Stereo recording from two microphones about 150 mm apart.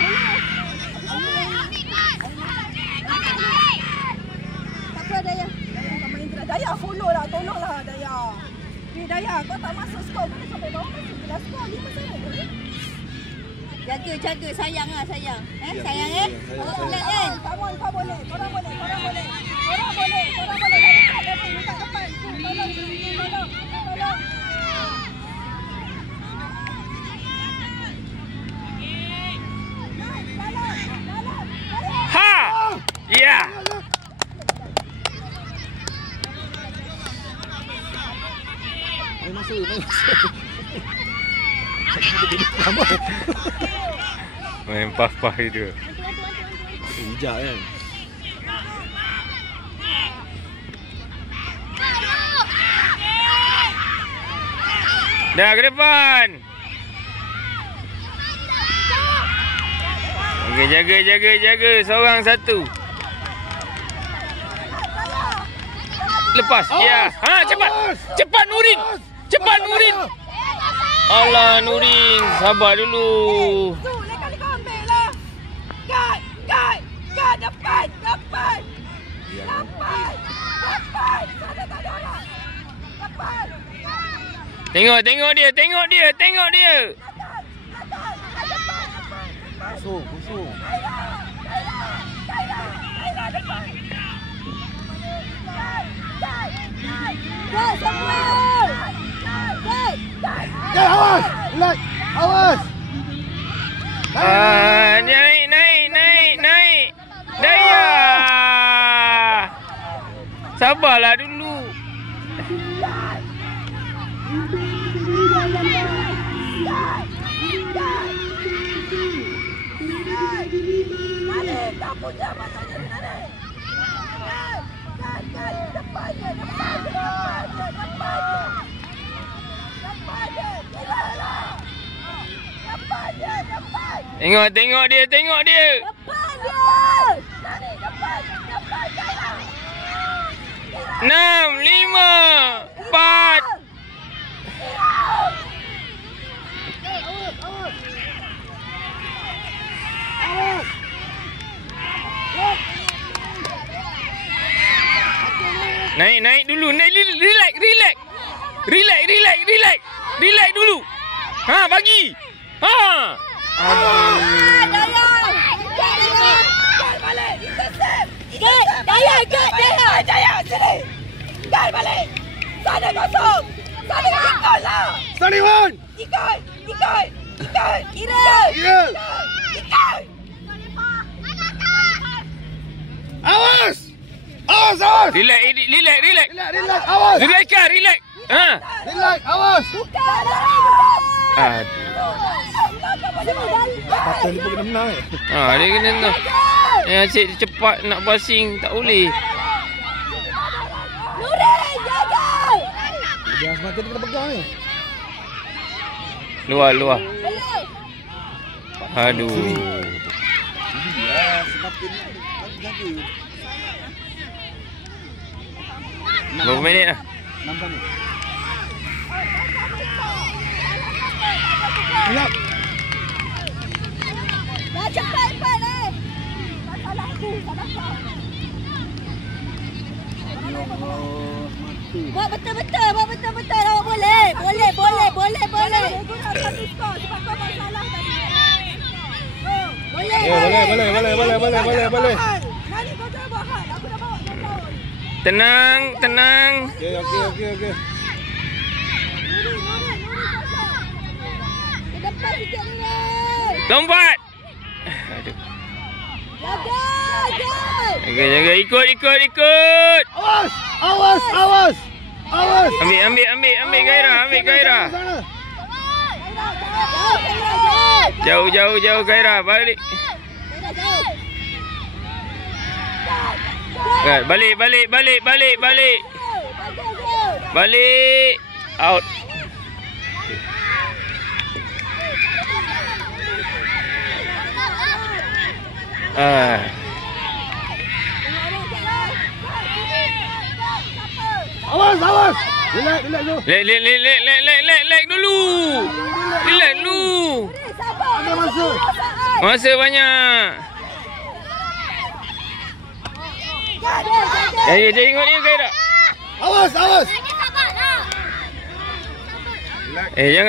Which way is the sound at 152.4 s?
35° left (ahead or behind).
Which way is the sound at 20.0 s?
90° right.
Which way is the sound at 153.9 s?
65° right (ahead or behind).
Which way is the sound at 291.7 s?
45° left (ahead or behind).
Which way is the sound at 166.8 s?
35° left (ahead or behind).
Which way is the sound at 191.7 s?
35° left (ahead or behind).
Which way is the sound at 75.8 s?
40° left (ahead or behind).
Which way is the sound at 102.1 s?
20° left (ahead or behind).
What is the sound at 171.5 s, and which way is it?
Speech, 35° left (ahead or behind).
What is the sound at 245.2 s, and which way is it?
Speech, 15° right (ahead or behind).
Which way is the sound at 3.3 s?
70° right (ahead or behind).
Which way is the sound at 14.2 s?
35° left (ahead or behind).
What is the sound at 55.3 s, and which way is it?
Speech, 15° right (ahead or behind).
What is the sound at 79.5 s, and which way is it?
Hubbub, 40° left (ahead or behind).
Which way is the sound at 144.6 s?
20° left (ahead or behind).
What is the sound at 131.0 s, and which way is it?
Crowd, 10° left (ahead or behind).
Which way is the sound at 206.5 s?
25° right (ahead or behind).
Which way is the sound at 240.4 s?
50° left (ahead or behind).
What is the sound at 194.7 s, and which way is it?
Speech, 50° left (ahead or behind).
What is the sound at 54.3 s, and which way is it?
Honk, 50° right (ahead or behind).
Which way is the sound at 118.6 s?
55° right (ahead or behind).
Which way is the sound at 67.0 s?
25° right (ahead or behind).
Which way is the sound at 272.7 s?
55° right (ahead or behind).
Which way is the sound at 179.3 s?
25° right (ahead or behind).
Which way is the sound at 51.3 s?
45° right (ahead or behind).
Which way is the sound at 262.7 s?
20° right (ahead or behind).